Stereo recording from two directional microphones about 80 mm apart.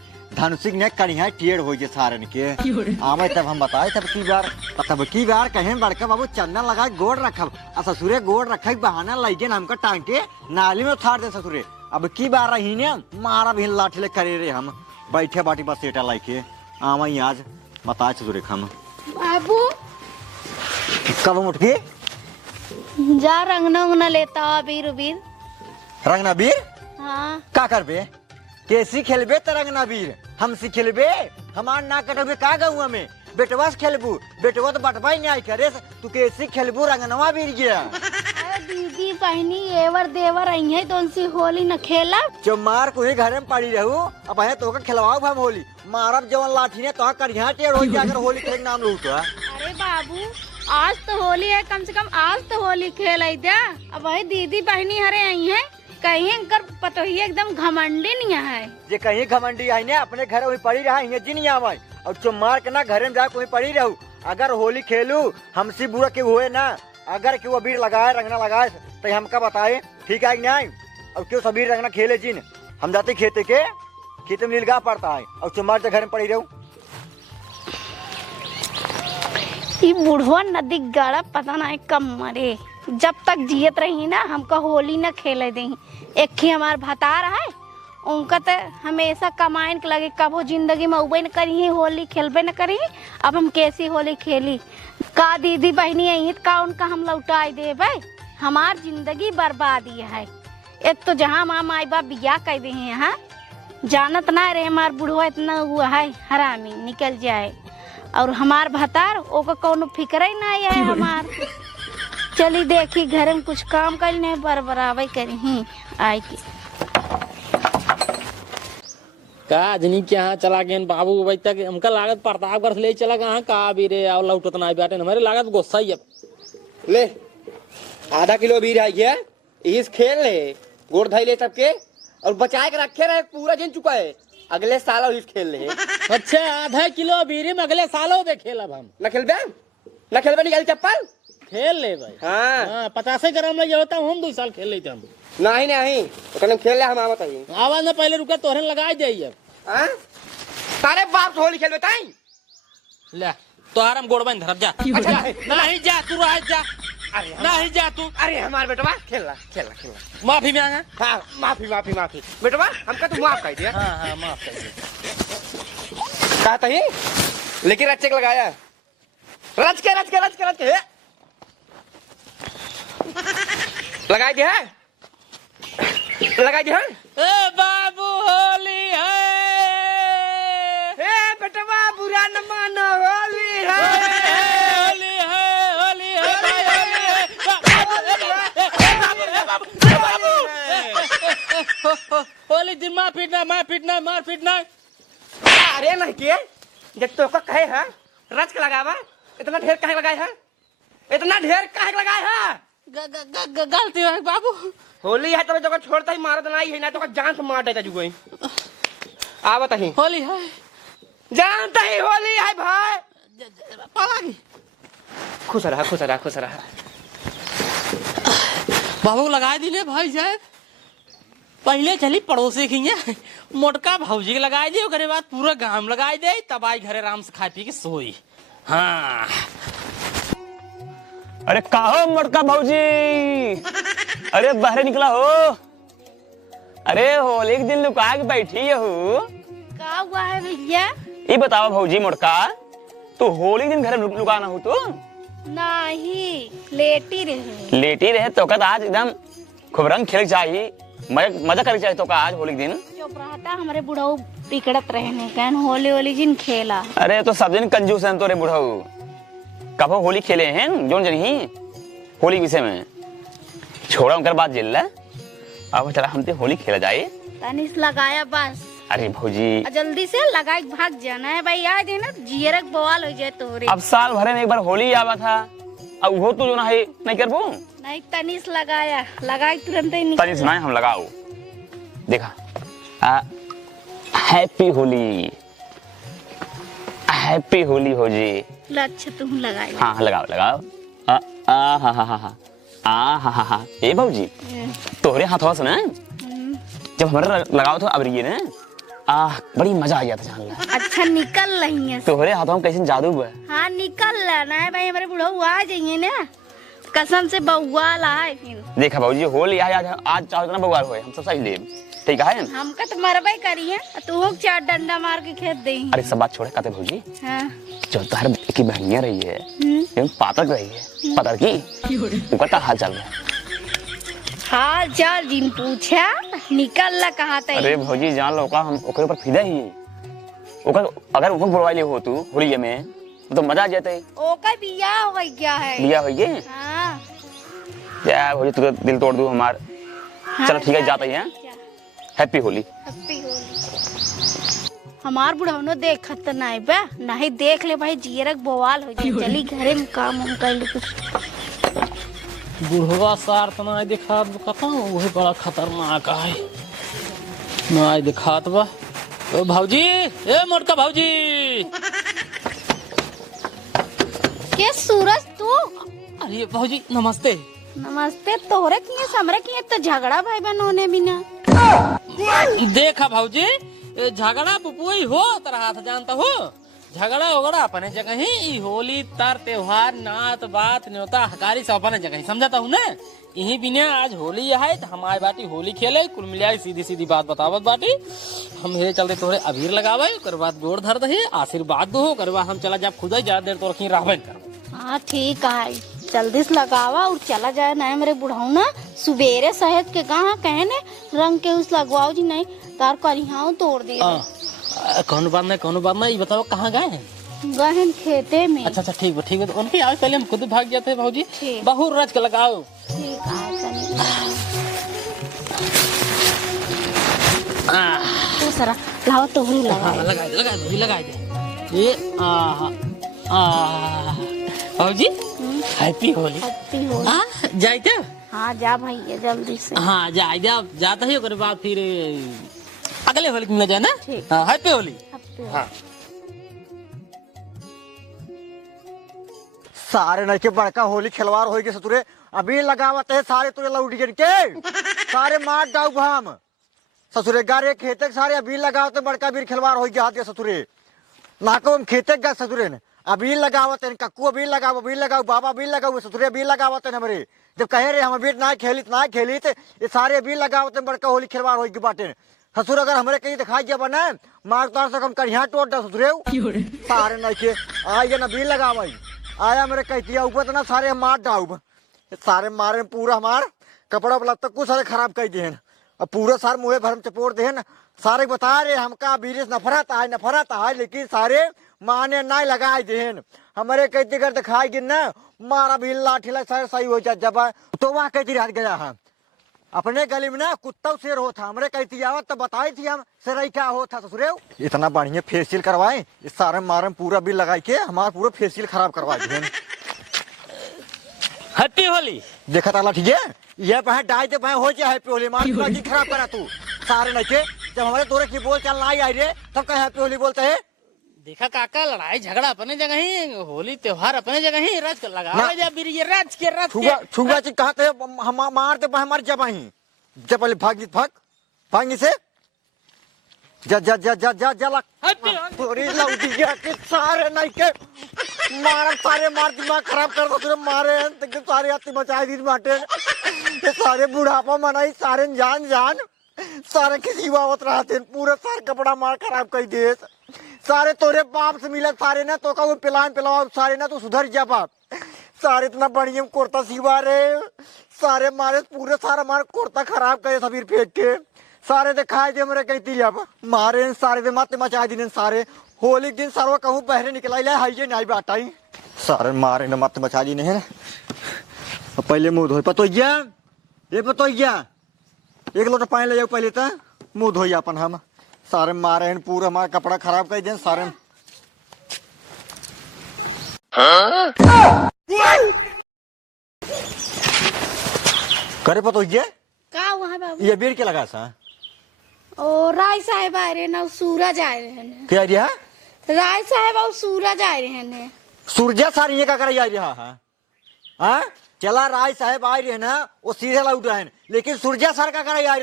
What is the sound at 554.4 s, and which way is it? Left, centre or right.
Speech, right.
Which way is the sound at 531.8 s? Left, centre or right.
Right.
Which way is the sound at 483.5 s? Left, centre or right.
Right.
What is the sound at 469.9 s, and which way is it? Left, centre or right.
Speech, right.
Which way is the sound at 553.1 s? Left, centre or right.
Right.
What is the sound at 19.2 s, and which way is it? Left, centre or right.
A child's voice, right.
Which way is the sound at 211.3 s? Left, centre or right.
Right.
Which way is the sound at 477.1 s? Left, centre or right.
Right.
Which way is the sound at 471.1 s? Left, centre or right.
Right.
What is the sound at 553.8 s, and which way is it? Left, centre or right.
Speech, right.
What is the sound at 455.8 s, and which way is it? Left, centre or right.
Speech, right.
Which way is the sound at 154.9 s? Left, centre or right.
Right.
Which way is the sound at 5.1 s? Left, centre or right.
Right.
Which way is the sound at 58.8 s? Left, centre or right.
Left.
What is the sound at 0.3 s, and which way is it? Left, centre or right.
A man's voice, right.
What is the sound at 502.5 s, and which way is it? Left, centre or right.
Speech, right.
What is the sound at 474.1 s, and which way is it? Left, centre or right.
Speech, right.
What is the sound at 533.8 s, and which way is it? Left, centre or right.
A woman's voice, right.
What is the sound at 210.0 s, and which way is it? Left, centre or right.
Speech, right.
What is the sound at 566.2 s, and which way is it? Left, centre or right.
Speech, right.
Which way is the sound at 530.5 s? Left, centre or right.
Right.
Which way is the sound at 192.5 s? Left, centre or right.
Right.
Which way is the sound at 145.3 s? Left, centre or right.
Right.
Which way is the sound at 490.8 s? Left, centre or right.
Right.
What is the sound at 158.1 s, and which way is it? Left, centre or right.
Speech, right.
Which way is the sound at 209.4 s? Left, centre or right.
Centre.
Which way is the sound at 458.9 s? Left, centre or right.
Right.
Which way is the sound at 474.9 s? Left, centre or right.
Right.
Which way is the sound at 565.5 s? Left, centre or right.
Right.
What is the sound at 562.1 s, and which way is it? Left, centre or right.
Speech, right.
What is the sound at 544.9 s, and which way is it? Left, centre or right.
Speech, right.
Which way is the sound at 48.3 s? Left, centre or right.
Centre.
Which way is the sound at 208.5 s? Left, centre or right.
Centre.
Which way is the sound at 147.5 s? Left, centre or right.
Right.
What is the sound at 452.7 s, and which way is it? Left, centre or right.
A man's voice, right.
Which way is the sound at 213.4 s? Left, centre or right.
Right.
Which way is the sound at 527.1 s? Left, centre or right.
Right.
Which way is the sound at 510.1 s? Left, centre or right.
Right.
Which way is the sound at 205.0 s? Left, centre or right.
Right.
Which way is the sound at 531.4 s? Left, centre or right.
Right.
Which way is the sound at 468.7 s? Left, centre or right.
Centre.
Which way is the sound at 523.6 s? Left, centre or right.
Right.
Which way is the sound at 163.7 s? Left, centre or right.
Centre.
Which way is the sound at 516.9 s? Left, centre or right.
Right.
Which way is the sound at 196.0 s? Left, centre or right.
Right.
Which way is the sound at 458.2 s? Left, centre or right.
Right.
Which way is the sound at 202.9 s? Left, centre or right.
Right.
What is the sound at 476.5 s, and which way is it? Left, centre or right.
A man's voice, right.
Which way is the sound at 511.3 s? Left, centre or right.
Right.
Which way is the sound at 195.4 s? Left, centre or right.
Centre.